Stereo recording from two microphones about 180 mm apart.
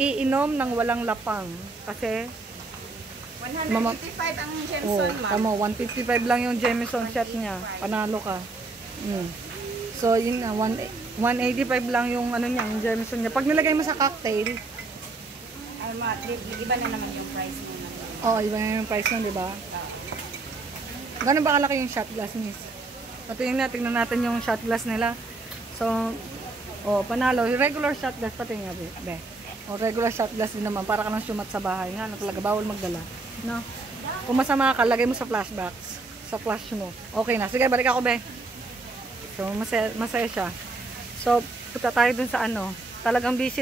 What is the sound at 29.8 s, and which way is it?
Speech, 15° right (ahead or behind).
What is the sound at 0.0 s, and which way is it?
Speech, 5° right (ahead or behind).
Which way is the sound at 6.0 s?
5° right (ahead or behind).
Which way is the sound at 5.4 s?
20° right (ahead or behind).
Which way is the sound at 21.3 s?
15° right (ahead or behind).